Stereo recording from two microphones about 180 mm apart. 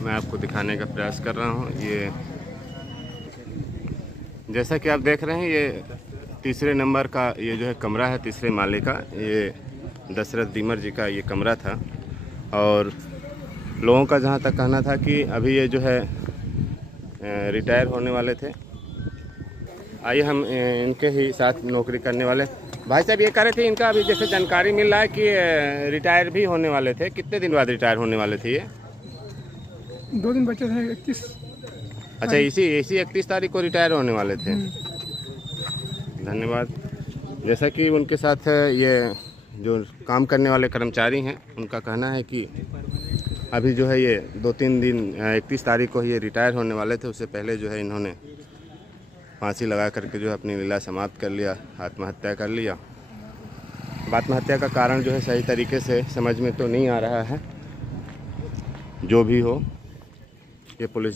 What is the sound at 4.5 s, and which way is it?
Speech, 5° left (ahead or behind).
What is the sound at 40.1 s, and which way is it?
Speech, 20° left (ahead or behind).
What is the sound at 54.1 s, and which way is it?
Speech, 15° right (ahead or behind).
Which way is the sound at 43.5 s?
15° left (ahead or behind).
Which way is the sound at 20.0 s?
5° right (ahead or behind).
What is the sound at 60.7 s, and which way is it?
Speech, 10° left (ahead or behind).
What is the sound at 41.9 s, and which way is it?
Speech, 25° right (ahead or behind).